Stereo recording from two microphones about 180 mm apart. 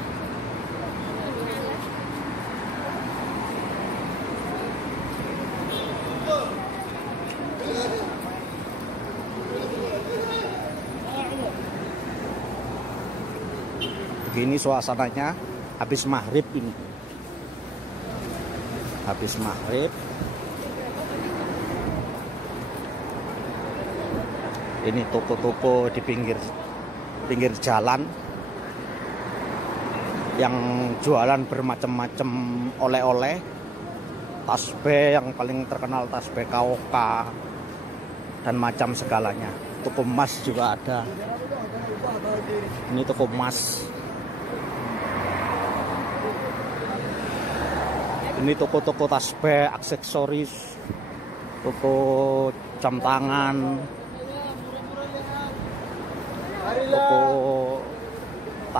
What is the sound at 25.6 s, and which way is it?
A man's voice, 5° right (ahead or behind).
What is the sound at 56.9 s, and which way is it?
Speech, 30° right (ahead or behind).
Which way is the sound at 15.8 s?
15° right (ahead or behind).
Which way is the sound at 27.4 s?
10° right (ahead or behind).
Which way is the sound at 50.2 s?
25° right (ahead or behind).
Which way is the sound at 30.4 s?
10° right (ahead or behind).